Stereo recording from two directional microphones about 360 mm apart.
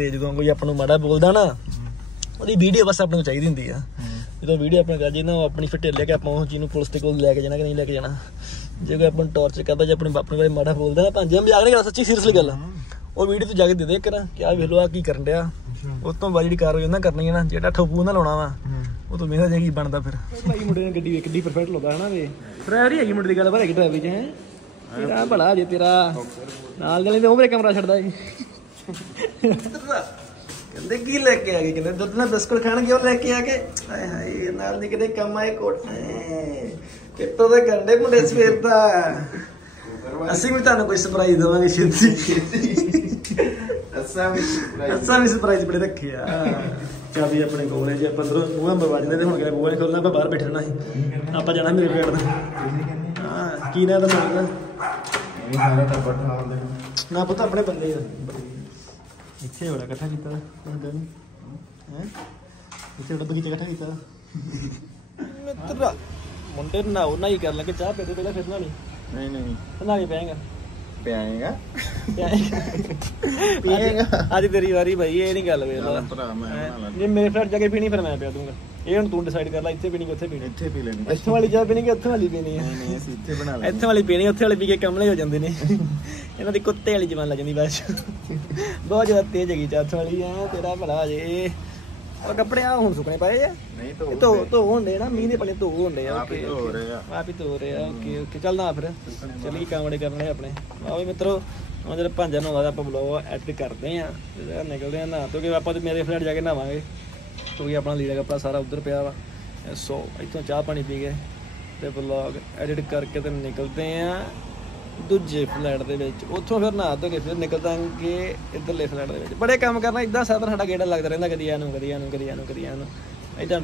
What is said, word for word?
ਜਦੋਂ ਕੋਈ ਆਪਾਂ ਨੂੰ ਮਾੜਾ ਬੋਲਦਾ ਨਾ ਉਹਦੀ ਵੀਡੀਓ ਬਸ ਆਪਾਂ ਨੂੰ ਚਾਹੀਦੀ ਹੁੰਦੀ ਆ ਜਦੋਂ ਵੀਡੀਓ ਆਪਣਾ ਕਰ ਜੇ ਨਾ ਉਹ ਆਪਣੀ ਫਿਰ ਢਿੱਲ ਕੇ ਆਪਾਂ ਉਸ ਚੀਜ਼ ਨੂੰ ਪੁਲਿਸ ਦੇ ਕੋਲ ਲੈ ਕੇ ਜਾਣਾ ਕਿ ਨਹੀਂ ਲੈ ਕੇ ਜਾਣਾ ਜੇ ਕੋਈ ਆਪਾਂ ਨੂੰ ਟੌਰਚਰ ਕਰਦਾ ਜੇ ਆਪਣੇ ਆਪਣੇ ਬਾਰੇ ਮਾੜਾ ਬੋਲਦਾ ਨਾ ਭਾਂਜੀ ਮਜ਼ਾਕ ਨਹੀਂ ਕਰਦਾ ਸੱਚੀ ਸੀਰੀਅਸਲੀ ਗੱਲ ਉਹ ਵੀਡੀਓ ਤੂੰ ਜਾ ਕੇ ਦੇ ਦੇ ਕਰਾਂ ਕਿ ਆਹ ਵੇਖ ਲਓ ਆਹ ਕੀ ਕਰਨ ਡਿਆ ਉਸ ਤੋਂ ਬਾਅਦ ਜਿਹੜੀ ਕਾਰਵਾਈ ਉਹਨਾਂ ਕਰਨੀ ਹੈ ਨਾ ਜਿਹੜਾ ਠੋਪੂ ਉਹਨਾਂ ਲਾਉਣਾ ਵਾ ਉਹ ਤੋਂ ਵੇਖਦਾ ਜੇ ਕੀ ਬਣਦਾ ਫਿਰ ਭਾਈ ਮੁੰਡੇ ਨੇ ਗੱਡੀ ਕਿੱਡੀ ਪਰਫੈਕਟ ਲਾਉਂਦਾ ਹਨਾ ਵੇ ਡਰਾਈਵਰ ਹੀ ਹੈਗੀ ਮੁੰਡੇ ਦੀ ਗੱਲ ਪਰ ਹੈਗੀ ਡਰਾਈਵਰ ਚ ਹੈ ਤੇਰਾ ਭਲਾ ਜੇ ਤੇਰਾ ਨਾਲ ਵਾਲੇ ਉਹ ਮੇਰੇ ਕਮਰਾ ਛੱਡਦਾ ਜੀ ਕਹਿੰਦੇ ਕੀ ਲੈ ਕੇ ਆ ਗਏ ਕਹਿੰਦੇ ਦੁੱਧ ਨਾਲ ਬਿਸਕੁਟ ਖਾਣ ਕਿਉਂ ਲੈ ਕੇ ਆ ਕੇ ਹਾਏ ਹਾਏ ਨਾਲ ਨਹੀਂ ਕਿਤੇ ਕੰਮ ਆਏ ਕੋਟ ਕਿੱਥੋਂ ਦੇ ਕੰਡੇ ਮੁੰਡੇ ਸਵੇਰ ਦਾ ਅਸੀਂ ਵੀ ਤੁਹਾਨੂੰ ਕੋਈ ਸਰਪ੍ਰਾਈਜ਼ ਦੇਵਾਂਗੇ ਛੇਤੀ ਅਸਾਂ ਵੀ ਅਸਾਂ ਵੀ ਸਰਪ੍ਰਾਈਜ਼ ਬੜੇ ਰੱਖੇ ਆ ਚਾਬੀ ਆਪਣੇ ਕੋਲ ਹੈ ਜੀ ਆਪਾਂ ਅੰਦਰੋਂ ਬੂਹਾ ਮਰਵਾਜਦੇ ਤੇ ਹੁਣ ਕਿਹੜੇ ਬੂਹਾ ਨਹੀਂ ਖੋਲਣਾ ਆਪਾਂ ਬਾਹਰ ਬੈਠਣਾ ਸੀ ਆਪਾਂ ਜਾਣਾ ਮੇਰੇ ਪੇਟ ਦਾ ਹਾਂ ਕੀ ਨਾ ਤਾਂ ਮੰਗਦਾ ਨਾ ਪੁੱਤ ਆਪਣੇ ਬੰਦੇ ਇੱਥੇ ਬੜਾ ਇਕੱਠਾ ਕੀਤਾ ਬੰਦਿਆਂ ਨੂੰ ਹੈ ਇੱਥੇ ਬੜਾ ਬਗੀਚਾ ਇਕੱਠਾ ਕੀਤਾ ਮਿੱਤਰਾ ਮੁੰਡੇ ਨਾਓ ਨਾ ਹੀ ਕਰ ਲਾਂਗੇ ਚਾਹ ਪੀਦੇ ਪਹਿਲਾਂ ਫਿਰ ਨਾਲੀ ਨਹੀਂ ਨਹੀਂ ਬਣਾ ਕੇ ਪਿਆਏਗਾ ਪਿਆਏਗਾ ਪੀਏਗਾ ਅੱਜ ਤੇਰੀ ਵਾਰੀ ਭਾਈ ਇਹ ਨਹੀਂ ਗੱਲ ਵੇਖ ਲਾ ਜੇ ਮੇਰੇ ਫਲੈਟ ਜਾ ਕੇ ਪੀਣੀ ਫਿਰ ਮੈਂ ਪਿਆ ਦੂੰਗਾ ਇਹ ਹੁਣ ਤੂੰ ਡਿਸਾਈਡ ਕਰ ਲੈ ਇੱਥੇ ਪੀਣੀ ਕਿ ਉੱਥੇ ਪੀਣੀ ਇੱਥੇ ਪੀ ਲੈਣੀ ਇੱਥੇ ਵਾਲੀ ਚਾਹ ਪੀਣੀ ਕਿ ਉੱਥੇ ਵਾਲੀ ਪੀਣੀ ਹੈ ਨਹੀਂ ਅਸੀਂ ਇੱਥੇ ਬਣਾ ਲੈਂਦੇ ਇੱਥੇ ਵਾਲੀ ਪੀਣੀ ਉੱਥੇ ਵਾਲੀ ਪੀ ਕੇ ਕਮਲੇ ਹੋ ਜਾਂਦੇ ਨੇ ਇਹਨਾਂ ਦੀ ਕੁੱਤੇ ਵਾਲੀ ਜਵਾਨ ਲੱਗ ਜਾਂਦੀ ਬਸ ਬਹੁਤ ਜ਼ਿਆਦਾ ਤੇਜ਼ ਹੈਗੀ ਚਾਹ ਵਾਲੀ ਆ ਤੇਰਾ ਭਲਾ ਜੇ और कपड़े आ हुन सुकने पाए नहीं तो तो तो होंदे ना मींह दे पानी तो होंदे आ ओके हो रहे आ आप ही तो हो रहे आ ओके ओके चल ना फिर चलिए कामड़े करने अपने आओ मित्रों हम जरा भांजा नौदा दा ब्लॉग एडिट करते हैं जरा निकलते हैं ना तो कि आप मेरे फ्लैट जाके नहावांगे क्योंकि अपना लीड़ा कपड़ा सारा उधर पिया वा सो इत्थों चाह पानी पी के ते ब्लॉग एडिट करके ते निकलते हैं दूजे फ्लैट दे विच उत्थों फिर नहा धो के फिर निकल जांगे इधरले फ्लैट दे विच बड़े काम करना इदां सारा साडा गेड़ा लगदा रहिंदा कदी आनू कदी आनू कदी आनू कदी आनू इदां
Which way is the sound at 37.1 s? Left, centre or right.
Centre.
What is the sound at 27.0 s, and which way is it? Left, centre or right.
Speech, right.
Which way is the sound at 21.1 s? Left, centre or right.
Left.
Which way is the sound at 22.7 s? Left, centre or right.
Centre.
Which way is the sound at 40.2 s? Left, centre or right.
Centre.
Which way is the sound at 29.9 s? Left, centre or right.
Centre.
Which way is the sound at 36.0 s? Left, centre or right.
Centre.